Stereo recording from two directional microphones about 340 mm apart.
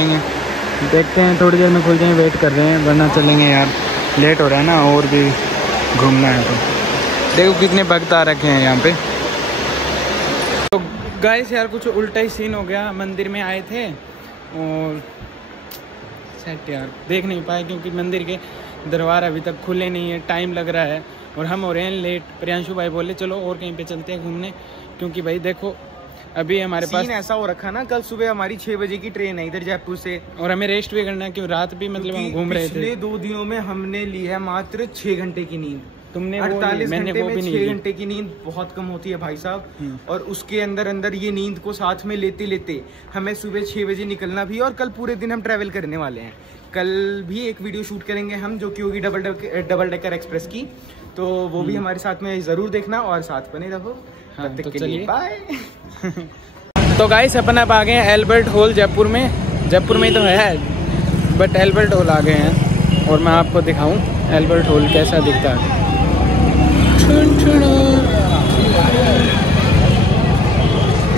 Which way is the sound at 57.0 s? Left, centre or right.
Centre.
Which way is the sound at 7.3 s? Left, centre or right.
Centre.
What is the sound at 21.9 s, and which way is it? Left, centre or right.
Speech, centre.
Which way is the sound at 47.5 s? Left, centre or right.
Centre.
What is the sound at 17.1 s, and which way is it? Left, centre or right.
A man's voice, centre.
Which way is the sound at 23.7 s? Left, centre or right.
Centre.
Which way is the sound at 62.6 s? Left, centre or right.
Right.